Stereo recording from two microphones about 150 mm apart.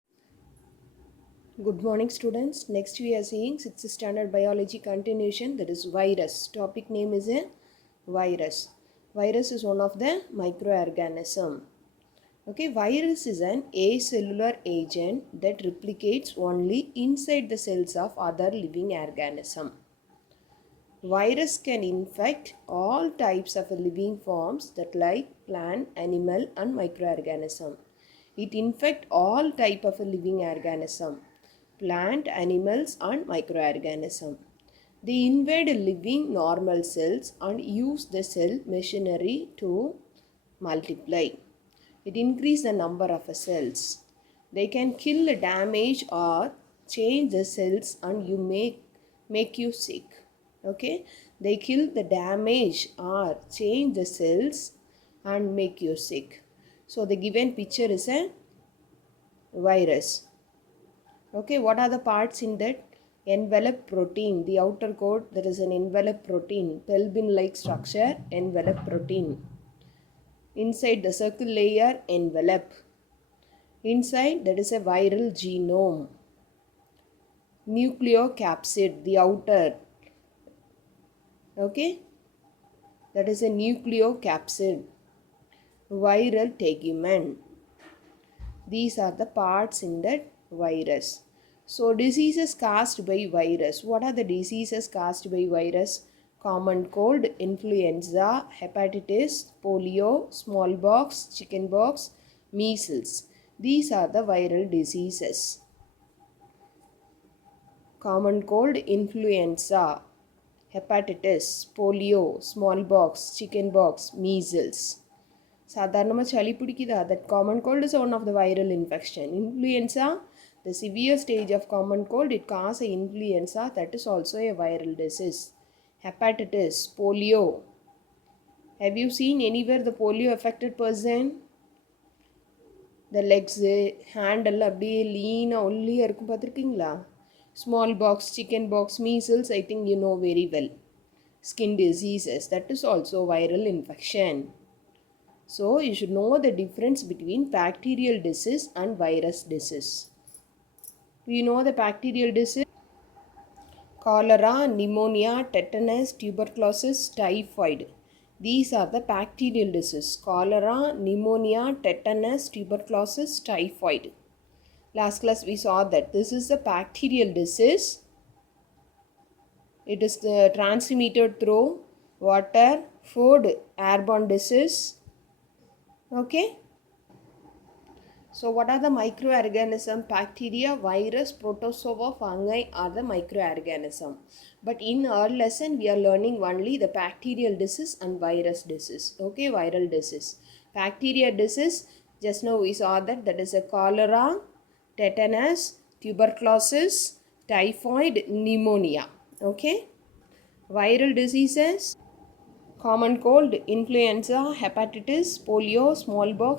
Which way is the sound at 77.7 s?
45° left (ahead or behind).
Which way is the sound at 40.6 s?
45° left (ahead or behind).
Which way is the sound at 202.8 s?
45° left (ahead or behind).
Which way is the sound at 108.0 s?
45° left (ahead or behind).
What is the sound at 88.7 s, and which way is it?
Speech, 45° left (ahead or behind).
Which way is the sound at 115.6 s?
50° left (ahead or behind).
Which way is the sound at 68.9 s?
45° left (ahead or behind).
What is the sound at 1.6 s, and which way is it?
A woman's voice, 45° left (ahead or behind).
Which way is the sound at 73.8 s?
45° left (ahead or behind).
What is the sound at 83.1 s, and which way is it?
Speech, 45° left (ahead or behind).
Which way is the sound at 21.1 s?
45° left (ahead or behind).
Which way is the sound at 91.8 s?
45° left (ahead or behind).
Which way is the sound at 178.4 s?
55° left (ahead or behind).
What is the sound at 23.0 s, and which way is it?
A woman's voice, 45° left (ahead or behind).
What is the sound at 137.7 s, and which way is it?
Speech, 50° left (ahead or behind).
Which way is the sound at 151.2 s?
50° left (ahead or behind).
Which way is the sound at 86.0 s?
45° left (ahead or behind).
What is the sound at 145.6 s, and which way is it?
Speech, 45° left (ahead or behind).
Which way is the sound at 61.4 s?
45° left (ahead or behind).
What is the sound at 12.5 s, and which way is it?
A woman's voice, 45° left (ahead or behind).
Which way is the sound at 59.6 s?
45° left (ahead or behind).